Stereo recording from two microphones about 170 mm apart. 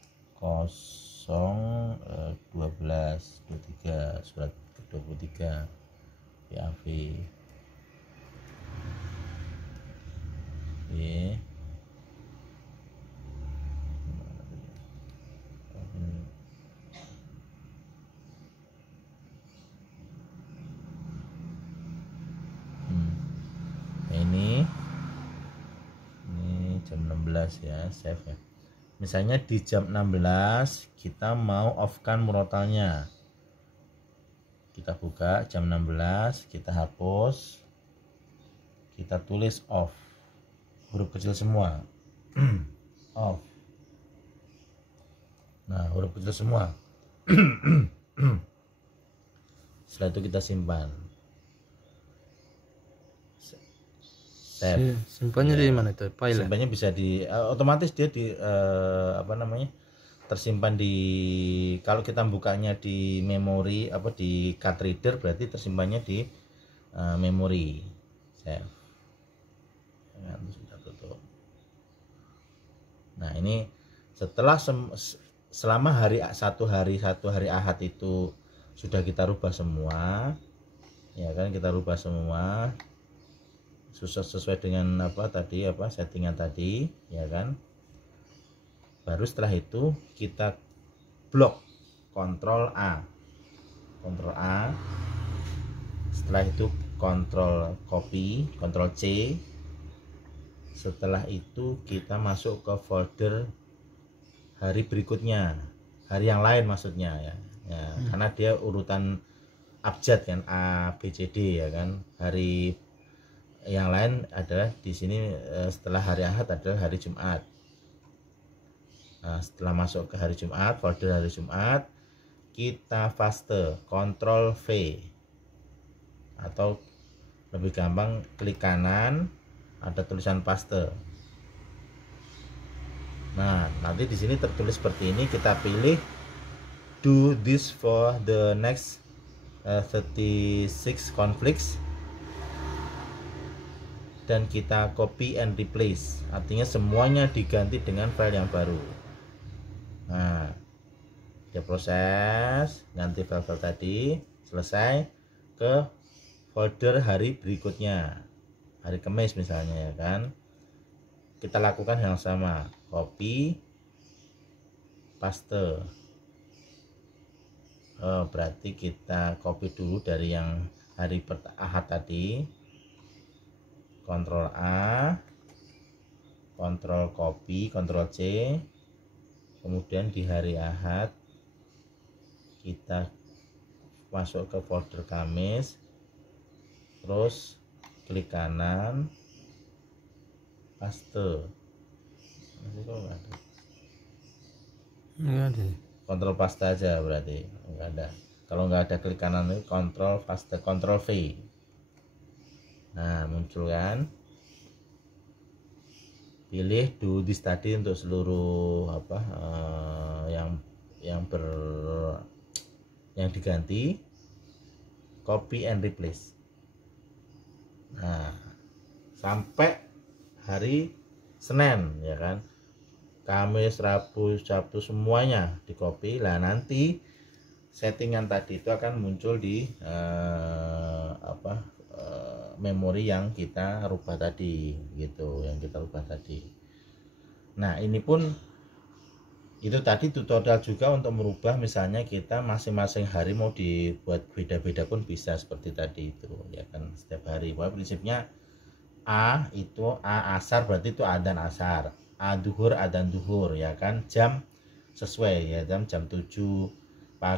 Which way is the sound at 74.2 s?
30° left (ahead or behind).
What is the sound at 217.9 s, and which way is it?
Speech, 30° left (ahead or behind).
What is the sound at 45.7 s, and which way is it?
Speech, 30° left (ahead or behind).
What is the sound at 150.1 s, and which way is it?
Speech, 30° left (ahead or behind).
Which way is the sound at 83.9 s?
35° left (ahead or behind).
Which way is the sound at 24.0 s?
25° left (ahead or behind).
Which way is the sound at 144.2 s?
30° left (ahead or behind).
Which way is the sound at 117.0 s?
35° left (ahead or behind).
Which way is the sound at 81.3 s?
30° left (ahead or behind).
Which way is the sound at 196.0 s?
35° left (ahead or behind).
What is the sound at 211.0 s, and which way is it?
Mantra, 30° left (ahead or behind).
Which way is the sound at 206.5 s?
30° left (ahead or behind).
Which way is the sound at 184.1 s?
35° left (ahead or behind).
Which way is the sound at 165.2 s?
35° left (ahead or behind).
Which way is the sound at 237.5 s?
35° left (ahead or behind).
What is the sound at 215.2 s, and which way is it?
Speech, 30° left (ahead or behind).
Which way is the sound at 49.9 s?
30° left (ahead or behind).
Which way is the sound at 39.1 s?
35° left (ahead or behind).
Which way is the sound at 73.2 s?
25° left (ahead or behind).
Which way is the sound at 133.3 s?
30° left (ahead or behind).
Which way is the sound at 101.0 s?
35° left (ahead or behind).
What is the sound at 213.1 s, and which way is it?
Speech, 30° left (ahead or behind).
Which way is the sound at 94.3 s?
35° left (ahead or behind).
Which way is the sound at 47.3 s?
30° left (ahead or behind).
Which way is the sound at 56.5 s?
35° left (ahead or behind).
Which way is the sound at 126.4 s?
35° left (ahead or behind).